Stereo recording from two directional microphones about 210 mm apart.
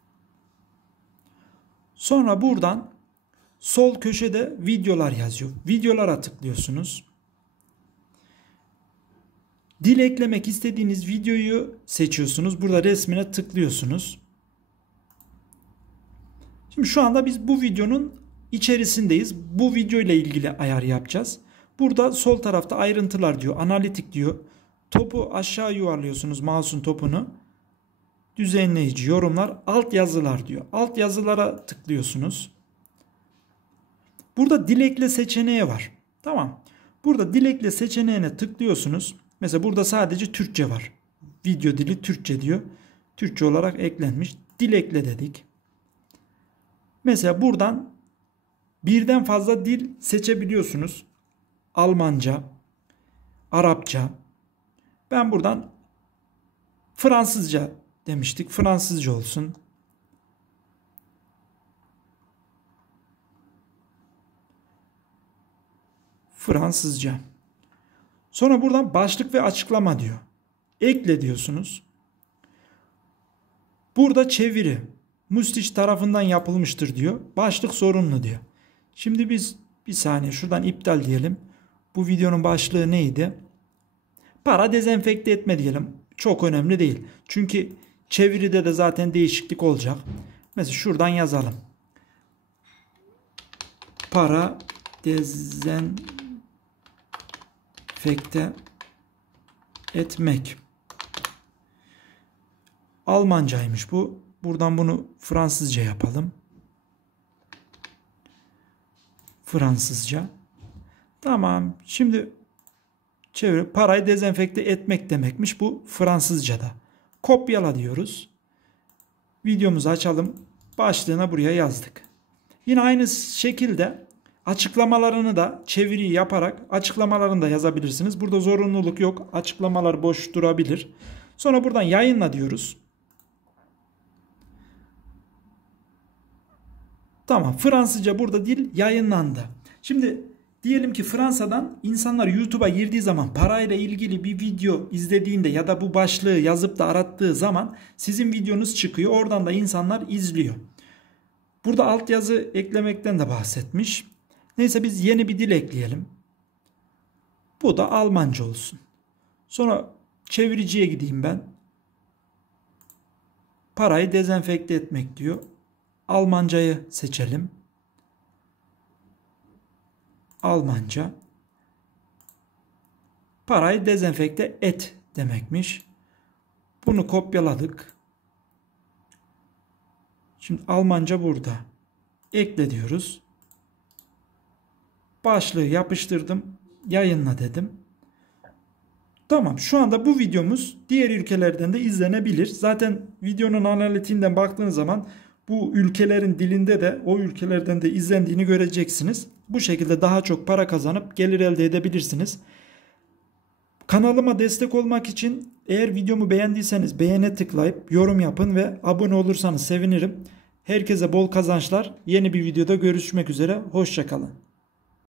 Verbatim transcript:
Sonra buradan sol köşede videolar yazıyor. Videolara tıklıyorsunuz. Dil eklemek istediğiniz videoyu seçiyorsunuz. Burada resmine tıklıyorsunuz. Şimdi şu anda biz bu videonun içerisindeyiz. Bu video ile ilgili ayar yapacağız. Burada sol tarafta ayrıntılar diyor. Analitik diyor. Topu aşağı yuvarlıyorsunuz, mouse'un topunu. Düzenleyici, yorumlar, alt yazılar diyor. Alt yazılara tıklıyorsunuz. Burada dil ekle seçeneği var. Tamam. Burada dil ekle seçeneğine tıklıyorsunuz. Mesela burada sadece Türkçe var. Video dili Türkçe diyor. Türkçe olarak eklenmiş. Dil ekle dedik. Mesela buradan birden fazla dil seçebiliyorsunuz. Almanca, Arapça. Ben buradan Fransızca demiştik. Fransızca olsun. Fransızca. Sonra buradan başlık ve açıklama diyor. Ekle diyorsunuz. Burada çeviri. Mustiç tarafından yapılmıştır diyor. Başlık zorunlu diyor. Şimdi biz bir saniye şuradan iptal diyelim. Bu videonun başlığı neydi? Para dezenfekte etme diyelim. Çok önemli değil. Çünkü çeviride de zaten değişiklik olacak. Mesela şuradan yazalım. Para dezenfekte etmek. Almancaymış bu. Buradan bunu Fransızca yapalım. Fransızca. Tamam. Şimdi çevir. Parayı dezenfekte etmek demekmiş. Bu Fransızca'da. Kopyala diyoruz. Videomuzu açalım. Başlığına buraya yazdık. Yine aynı şekilde açıklamalarını da çeviri yaparak açıklamalarını da yazabilirsiniz. Burada zorunluluk yok. Açıklamalar boş durabilir. Sonra buradan yayınla diyoruz. Tamam. Fransızca burada dil yayınlandı. Şimdi diyelim ki Fransa'dan insanlar YouTube'a girdiği zaman parayla ilgili bir video izlediğinde ya da bu başlığı yazıp da arattığı zaman sizin videonuz çıkıyor. Oradan da insanlar izliyor. Burada altyazı eklemekten de bahsetmiş. Neyse biz yeni bir dil ekleyelim. Bu da Almanca olsun. Sonra çeviriciye gideyim ben. Parayı dezenfekte etmek diyor. Almancayı seçelim. Almanca. Parayı dezenfekte et demekmiş. Bunu kopyaladık. Şimdi Almanca burada. Ekle diyoruz. Başlığı yapıştırdım. Yayınla dedim. Tamam. Şu anda bu videomuz diğer ülkelerden de izlenebilir. Zaten videonun analitiğinden baktığınız zaman bu ülkelerin dilinde de o ülkelerden de izlendiğini göreceksiniz. Bu şekilde daha çok para kazanıp gelir elde edebilirsiniz. Kanalıma destek olmak için eğer videomu beğendiyseniz beğene tıklayıp yorum yapın ve abone olursanız sevinirim. Herkese bol kazançlar. Yeni bir videoda görüşmek üzere. Hoşça kalın.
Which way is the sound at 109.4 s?
50° right (ahead or behind).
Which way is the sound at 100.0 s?
50° right (ahead or behind).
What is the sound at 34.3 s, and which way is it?
A man's voice, 45° right (ahead or behind).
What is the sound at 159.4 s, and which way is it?
Speech, 45° right (ahead or behind).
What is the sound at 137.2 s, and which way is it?
Speech, 40° right (ahead or behind).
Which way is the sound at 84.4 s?
45° right (ahead or behind).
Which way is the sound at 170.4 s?
50° right (ahead or behind).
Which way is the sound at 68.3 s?
45° right (ahead or behind).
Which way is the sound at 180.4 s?
45° right (ahead or behind).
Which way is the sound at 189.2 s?
50° right (ahead or behind).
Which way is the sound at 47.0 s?
45° right (ahead or behind).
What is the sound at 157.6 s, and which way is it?
Music, 45° right (ahead or behind).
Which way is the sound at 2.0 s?
45° right (ahead or behind).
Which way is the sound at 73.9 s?
45° right (ahead or behind).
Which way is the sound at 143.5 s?
50° right (ahead or behind).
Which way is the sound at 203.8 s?
40° right (ahead or behind).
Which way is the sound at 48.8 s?
45° right (ahead or behind).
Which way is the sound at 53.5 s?
45° right (ahead or behind).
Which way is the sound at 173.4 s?
50° right (ahead or behind).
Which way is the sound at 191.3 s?
45° right (ahead or behind).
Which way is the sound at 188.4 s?
55° right (ahead or behind).